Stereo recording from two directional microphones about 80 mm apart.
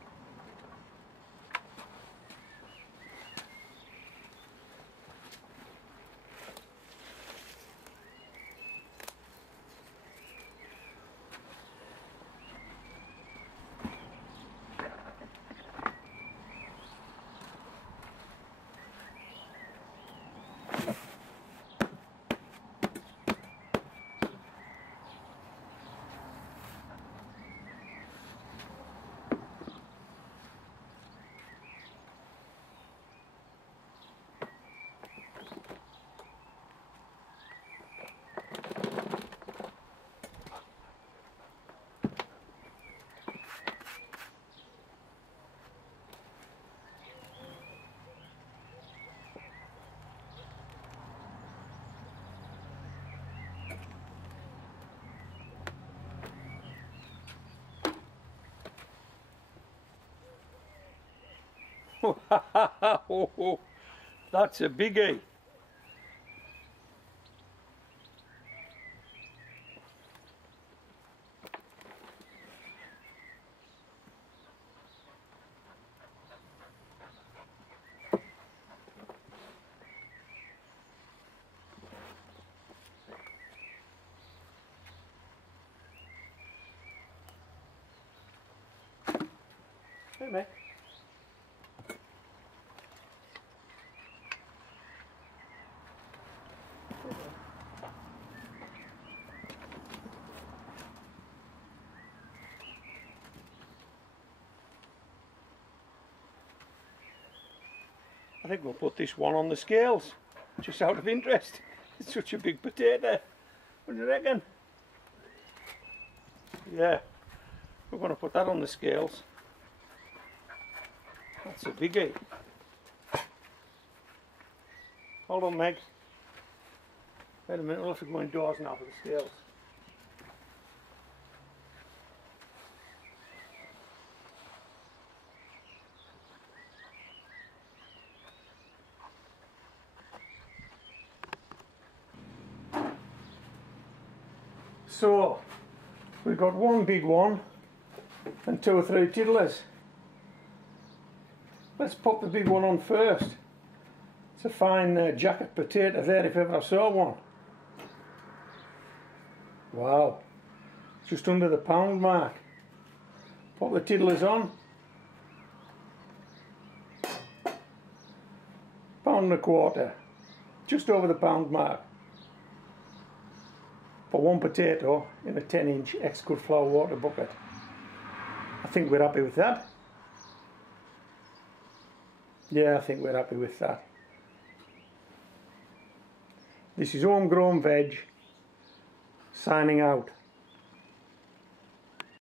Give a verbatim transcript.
That's a biggie. Hey, mate. I think we'll put this one on the scales, just out of interest. It's such a big potato. What do you reckon? Yeah, we're going to put that on the scales. That's a biggie. Hold on, Meg. Wait a minute, we'll have to go indoors now for the scales. So, we've got one big one and two or three tiddlers. Let's pop the big one on first. It's a fine uh, jacket potato there if ever I saw one. Wow, just under the pound mark. Pop the tiddlers on. Pound and a quarter. Just over the pound mark. For one potato in a ten inch X-Good Flower water bucket. I think we're happy with that. Yeah, I think we're happy with that. This is Homegrown Veg, signing out.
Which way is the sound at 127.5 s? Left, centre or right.
Centre.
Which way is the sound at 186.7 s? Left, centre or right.
Right.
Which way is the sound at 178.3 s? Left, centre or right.
Right.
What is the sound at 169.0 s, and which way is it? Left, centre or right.
Speech, right.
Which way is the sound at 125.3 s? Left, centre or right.
Centre.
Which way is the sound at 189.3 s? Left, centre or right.
Right.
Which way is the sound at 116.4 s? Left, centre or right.
Centre.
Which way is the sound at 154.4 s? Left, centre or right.
Right.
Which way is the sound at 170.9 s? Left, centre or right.
Right.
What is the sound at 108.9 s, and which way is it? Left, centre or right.
Speech, centre.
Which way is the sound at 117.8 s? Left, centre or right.
Centre.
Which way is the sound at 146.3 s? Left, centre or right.
Right.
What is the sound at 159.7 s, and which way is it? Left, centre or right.
Speech, right.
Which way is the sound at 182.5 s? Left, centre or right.
Right.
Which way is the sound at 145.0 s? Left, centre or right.
Right.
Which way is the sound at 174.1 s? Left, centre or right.
Right.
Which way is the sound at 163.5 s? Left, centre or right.
Right.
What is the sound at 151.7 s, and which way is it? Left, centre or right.
Speech, right.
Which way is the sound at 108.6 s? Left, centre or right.
Left.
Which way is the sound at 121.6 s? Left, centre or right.
Centre.